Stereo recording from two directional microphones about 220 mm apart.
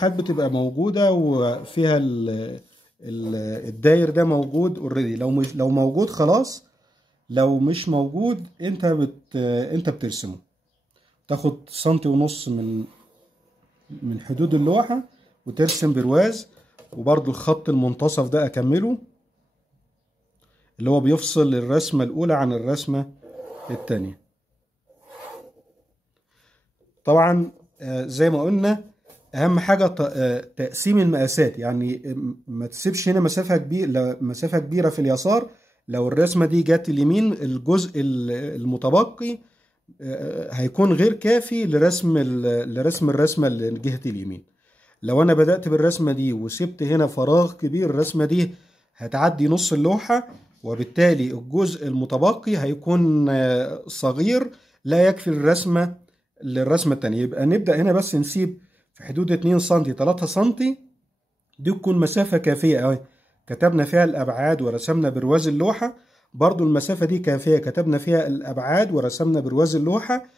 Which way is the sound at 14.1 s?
20° right (ahead or behind).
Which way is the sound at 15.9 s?
5° right (ahead or behind).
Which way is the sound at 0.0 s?
20° left (ahead or behind).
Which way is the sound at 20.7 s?
5° left (ahead or behind).